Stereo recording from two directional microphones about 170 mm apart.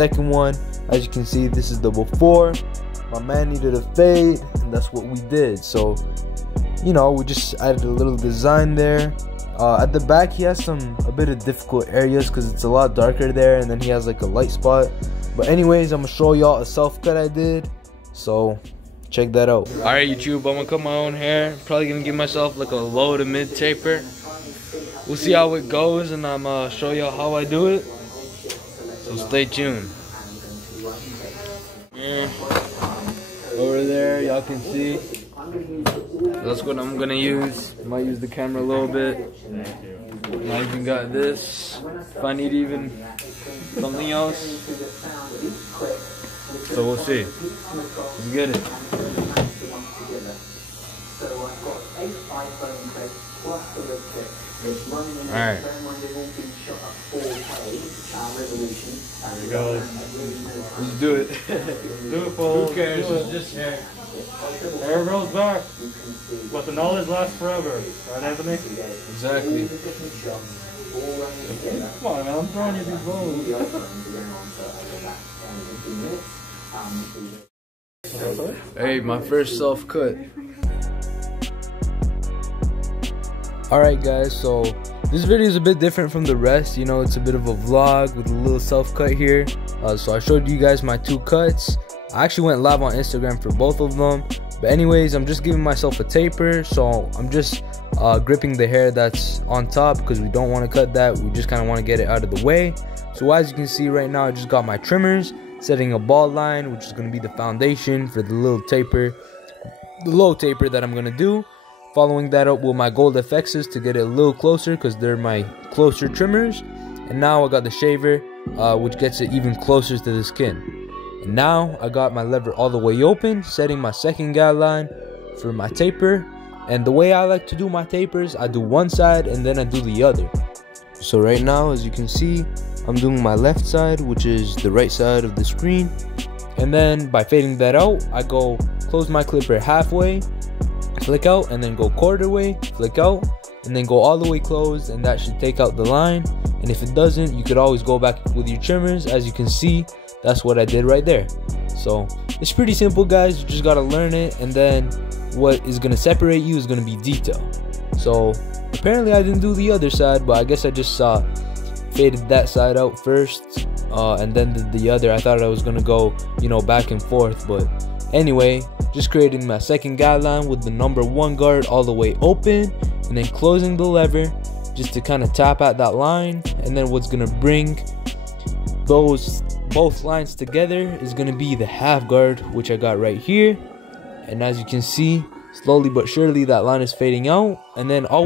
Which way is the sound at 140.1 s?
Centre (ahead or behind).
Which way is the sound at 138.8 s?
35° left (ahead or behind).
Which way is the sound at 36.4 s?
5° right (ahead or behind).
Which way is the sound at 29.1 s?
5° left (ahead or behind).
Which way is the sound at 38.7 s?
5° left (ahead or behind).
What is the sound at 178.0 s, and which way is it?
Music, centre (ahead or behind).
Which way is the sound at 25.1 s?
5° right (ahead or behind).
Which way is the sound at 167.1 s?
35° left (ahead or behind).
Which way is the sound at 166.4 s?
Centre (ahead or behind).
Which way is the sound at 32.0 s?
30° right (ahead or behind).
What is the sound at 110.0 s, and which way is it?
Speech, 45° left (ahead or behind).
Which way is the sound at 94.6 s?
35° left (ahead or behind).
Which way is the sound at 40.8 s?
10° right (ahead or behind).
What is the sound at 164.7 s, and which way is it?
Speech, 35° left (ahead or behind).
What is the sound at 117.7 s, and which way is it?
A man's voice, 30° left (ahead or behind).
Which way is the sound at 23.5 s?
10° left (ahead or behind).